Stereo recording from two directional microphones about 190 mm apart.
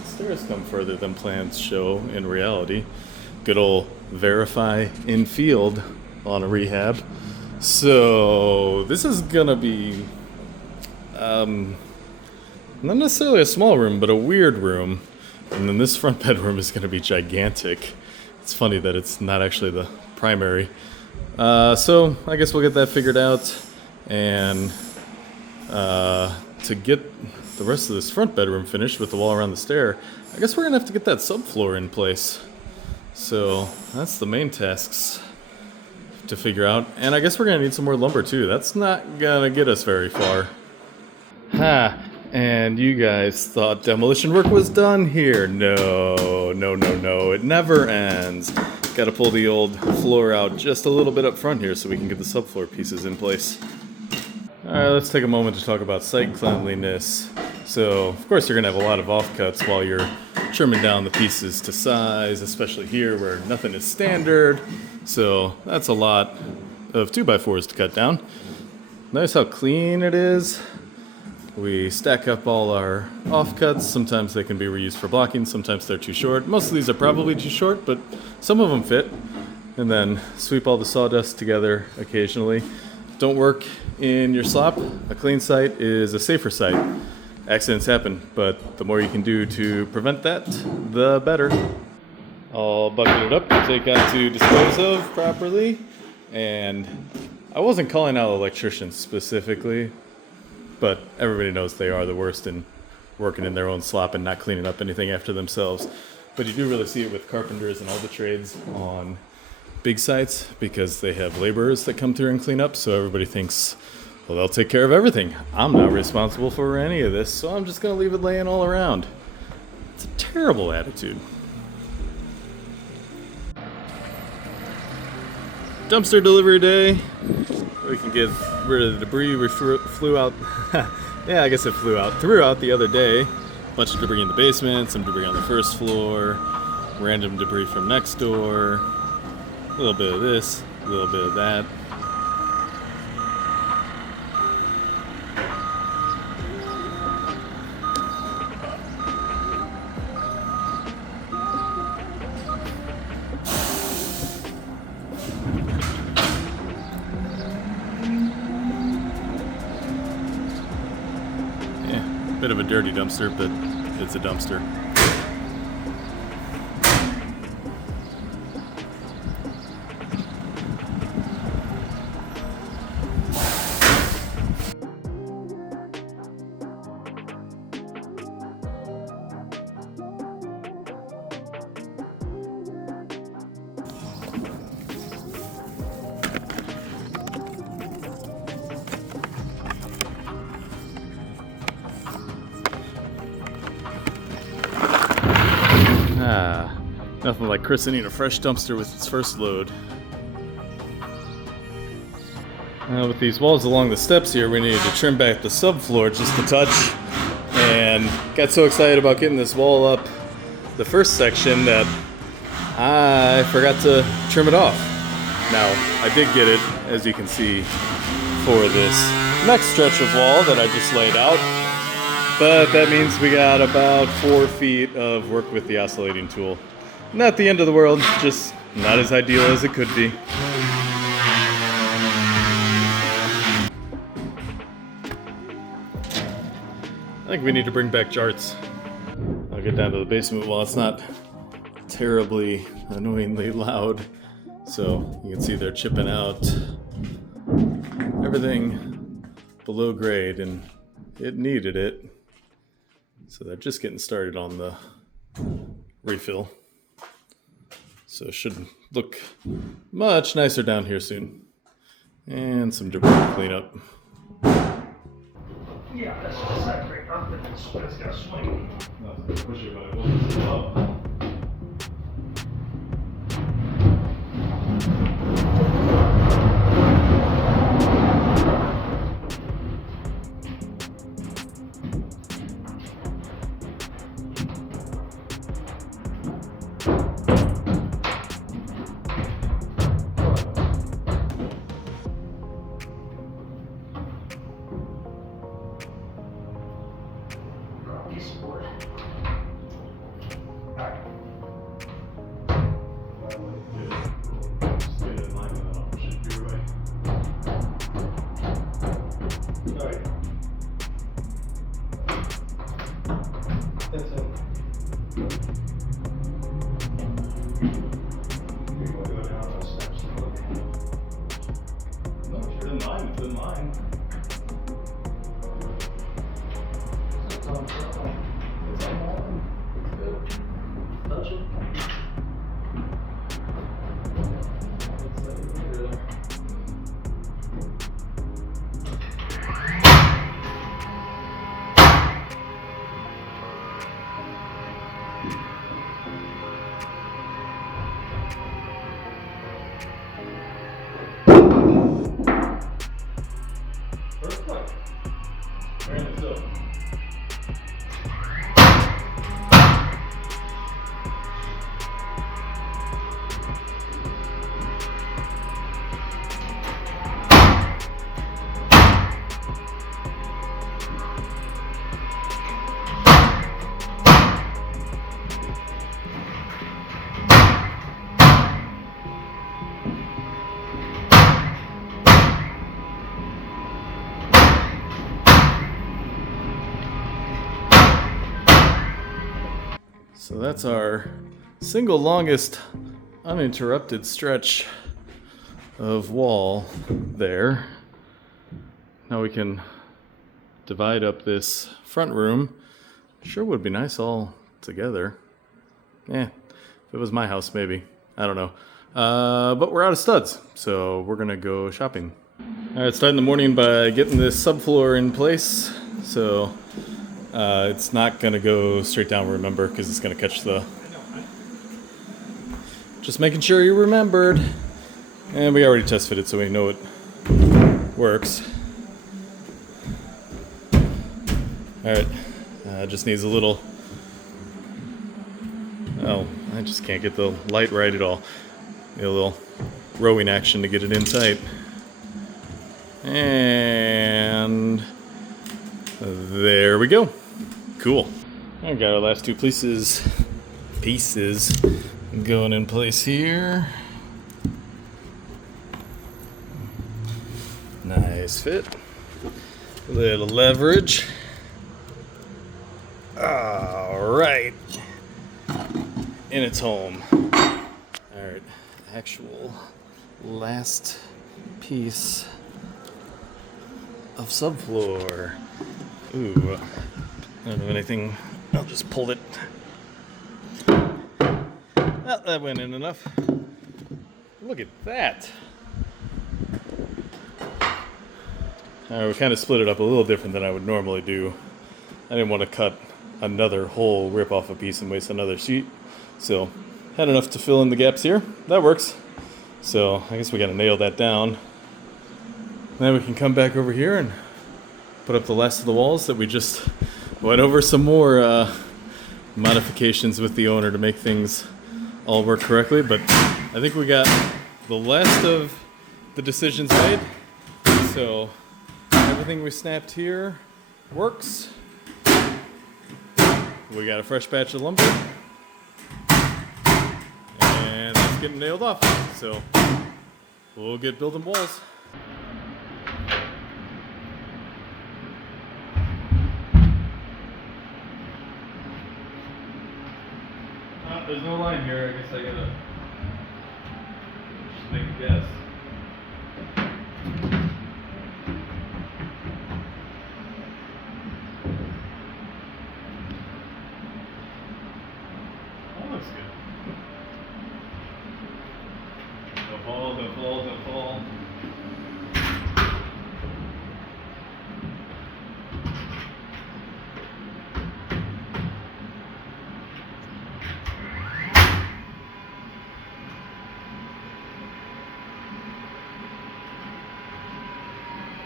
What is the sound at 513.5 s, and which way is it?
Speech, 35° right (ahead or behind).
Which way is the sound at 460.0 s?
Centre (ahead or behind).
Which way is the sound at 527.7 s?
25° right (ahead or behind).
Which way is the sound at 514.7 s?
40° right (ahead or behind).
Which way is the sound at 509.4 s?
30° right (ahead or behind).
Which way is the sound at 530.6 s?
30° right (ahead or behind).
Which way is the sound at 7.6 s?
30° right (ahead or behind).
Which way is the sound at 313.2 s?
Centre (ahead or behind).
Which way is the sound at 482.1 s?
5° left (ahead or behind).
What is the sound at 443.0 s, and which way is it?
Speech, 15° right (ahead or behind).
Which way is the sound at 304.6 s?
Centre (ahead or behind).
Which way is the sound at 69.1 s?
25° right (ahead or behind).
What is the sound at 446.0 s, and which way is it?
A man's voice, 15° right (ahead or behind).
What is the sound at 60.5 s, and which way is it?
Speech, 35° right (ahead or behind).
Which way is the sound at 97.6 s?
5° right (ahead or behind).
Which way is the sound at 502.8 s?
10° right (ahead or behind).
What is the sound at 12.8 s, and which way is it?
Speech, 40° right (ahead or behind).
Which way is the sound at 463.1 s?
Centre (ahead or behind).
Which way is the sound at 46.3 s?
15° right (ahead or behind).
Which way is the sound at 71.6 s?
20° right (ahead or behind).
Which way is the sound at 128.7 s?
10° right (ahead or behind).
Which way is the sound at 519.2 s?
20° right (ahead or behind).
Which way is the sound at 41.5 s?
15° right (ahead or behind).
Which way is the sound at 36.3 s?
30° right (ahead or behind).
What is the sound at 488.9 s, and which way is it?
Speech, 10° right (ahead or behind).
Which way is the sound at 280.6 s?
Centre (ahead or behind).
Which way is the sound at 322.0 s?
Centre (ahead or behind).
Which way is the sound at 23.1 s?
25° right (ahead or behind).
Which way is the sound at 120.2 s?
20° right (ahead or behind).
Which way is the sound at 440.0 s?
15° right (ahead or behind).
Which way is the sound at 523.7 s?
30° right (ahead or behind).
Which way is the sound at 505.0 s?
15° right (ahead or behind).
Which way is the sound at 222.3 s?
10° right (ahead or behind).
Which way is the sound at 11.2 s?
45° right (ahead or behind).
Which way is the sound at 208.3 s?
15° right (ahead or behind).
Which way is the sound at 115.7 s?
20° right (ahead or behind).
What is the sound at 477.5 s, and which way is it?
Speech, 5° left (ahead or behind).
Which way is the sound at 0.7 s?
30° right (ahead or behind).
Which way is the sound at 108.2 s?
40° right (ahead or behind).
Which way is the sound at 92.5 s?
15° right (ahead or behind).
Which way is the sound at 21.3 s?
25° right (ahead or behind).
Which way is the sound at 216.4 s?
15° right (ahead or behind).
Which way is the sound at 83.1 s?
30° right (ahead or behind).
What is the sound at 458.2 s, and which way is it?
Speech, 15° right (ahead or behind).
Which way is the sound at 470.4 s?
30° right (ahead or behind).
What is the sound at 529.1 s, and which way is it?
Speech, 20° right (ahead or behind).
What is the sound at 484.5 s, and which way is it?
Speech, 5° right (ahead or behind).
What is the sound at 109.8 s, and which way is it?
Speech, 40° right (ahead or behind).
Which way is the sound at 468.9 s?
20° right (ahead or behind).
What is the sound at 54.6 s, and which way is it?
Speech, 15° right (ahead or behind).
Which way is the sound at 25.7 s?
25° right (ahead or behind).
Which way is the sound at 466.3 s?
Centre (ahead or behind).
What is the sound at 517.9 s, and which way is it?
Speech, 40° right (ahead or behind).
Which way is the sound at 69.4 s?
20° right (ahead or behind).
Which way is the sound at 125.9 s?
25° right (ahead or behind).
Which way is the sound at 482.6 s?
Centre (ahead or behind).